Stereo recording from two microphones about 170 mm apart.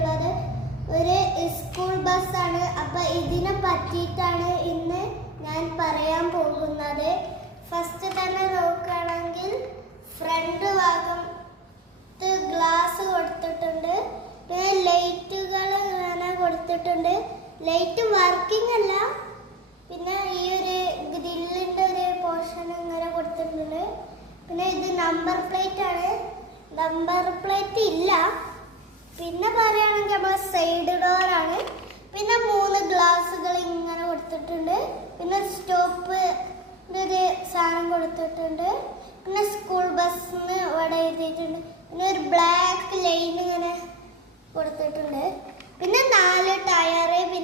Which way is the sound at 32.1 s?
30° right (ahead or behind).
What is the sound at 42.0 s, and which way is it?
Child singing, 25° right (ahead or behind).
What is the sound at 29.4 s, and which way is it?
Child singing, 35° right (ahead or behind).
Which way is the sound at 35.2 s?
25° right (ahead or behind).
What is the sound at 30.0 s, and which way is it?
Child singing, 20° right (ahead or behind).